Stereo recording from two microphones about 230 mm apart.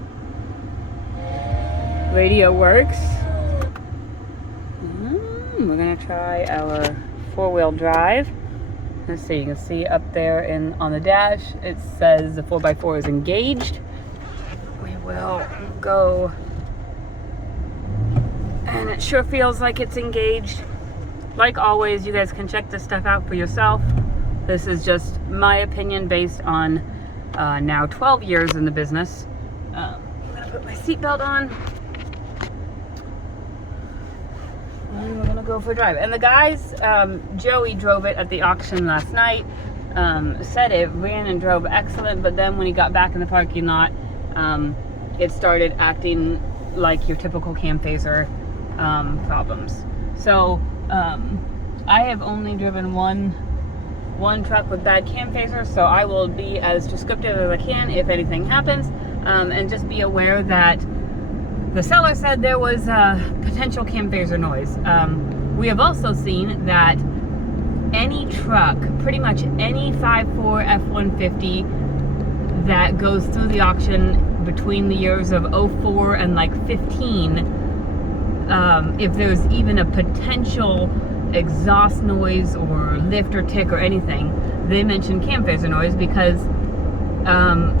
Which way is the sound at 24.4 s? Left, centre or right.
Centre.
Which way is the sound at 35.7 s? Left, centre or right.
Centre.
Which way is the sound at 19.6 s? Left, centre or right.
Centre.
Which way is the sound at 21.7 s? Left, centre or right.
Centre.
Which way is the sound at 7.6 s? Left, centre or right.
Centre.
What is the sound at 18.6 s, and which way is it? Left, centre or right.
Speech, right.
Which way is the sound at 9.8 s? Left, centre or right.
Centre.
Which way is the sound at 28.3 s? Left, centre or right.
Centre.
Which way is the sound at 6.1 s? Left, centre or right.
Centre.